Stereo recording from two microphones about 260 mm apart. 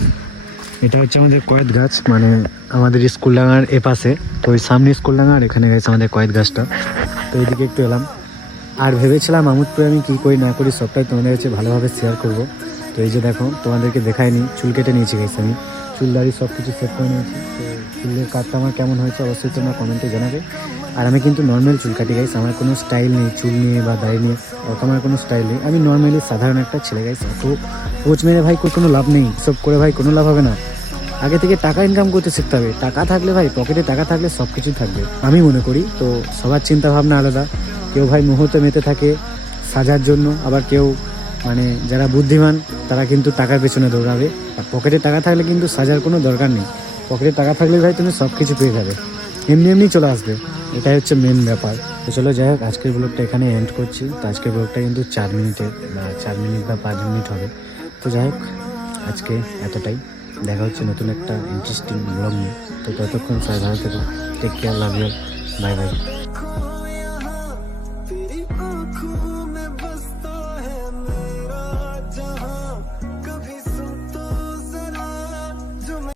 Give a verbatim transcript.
এটা হচ্ছে আমাদের কয়েদ গাছ, মানে আমাদের স্কুল ডাঙার এ পাশে, তো ওই সামনে স্কুল ডাঙার এখানে গেছে আমাদের কয়েদ গাছটা। তো এইদিকে একটু এলাম, আর ভেবেছিলাম মামুদপুরে আমি কী করি না করি সবটাই তোমাদের কাছে ভালোভাবে শেয়ার করব। তো এই যে দেখো তোমাদেরকে দেখাইনি, চুল কেটে নিয়েছি গেছে, আমি চুল দাড়ি সব কিছু সেট করে নিয়েছি। তো চুলের কাটটা আমার কেমন হয়েছে অবশ্যই তোমরা কমেন্টে জানাবে। আর আমি কিন্তু নর্মাল চুল কাটি গাইস, আমার কোনো স্টাইল নেই চুল নিয়ে বা দাড়ি নিয়ে, অত আমার কোনো স্টাইল নেই। আমি নর্মালি সাধারণ একটা ছেলে গাইস, অত পোজ মেরে ভাই কোনো লাভ নেই, সব করে ভাই কোনো লাভ হবে না। আগে থেকে টাকা ইনকাম করতে শিখতে হবে, টাকা থাকলে ভাই পকেটে টাকা থাকলে সব কিছুই থাকবে আমি মনে করি। তো সবার চিন্তা ভাবনা আলাদা, কেউ ভাই মুহূর্তে মেতে থাকে সাজার জন্য, আবার কেউ মানে যারা বুদ্ধিমান তারা কিন্তু টাকার পেছনে দৌড়াবে। আর পকেটে টাকা থাকলে কিন্তু সাজার কোনো দরকার নেই, পকেটে টাকা থাকলে ভাই তুমি সব কিছু পেয়ে যাবে, এমনি এমনি চলে আসবে, এটাই হচ্ছে মেন ব্যাপার। তো চলো যাই হোক, আজকের ব্লগটা এখানে এন্ড করছি। তো আজকের ব্লগটা কিন্তু চার মিনিটে বা চার মিনিট বা পাঁচ মিনিট হবে। তো যাই হোক আজকে এতটাই, দেখা হচ্ছে নতুন একটা ইন্টারেস্টিং ব্লগ নিয়ে। তো ততক্ষণ সবাই ভালো থেকো, take care, love you, bye bye.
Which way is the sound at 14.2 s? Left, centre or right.
Centre.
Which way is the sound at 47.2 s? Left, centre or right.
Centre.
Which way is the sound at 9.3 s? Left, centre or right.
Centre.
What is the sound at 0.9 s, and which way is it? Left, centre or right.
Speech, left.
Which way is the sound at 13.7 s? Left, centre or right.
Centre.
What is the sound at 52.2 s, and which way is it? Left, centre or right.
Speech, centre.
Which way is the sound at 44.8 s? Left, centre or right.
Centre.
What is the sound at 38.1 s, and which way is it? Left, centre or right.
Speech, centre.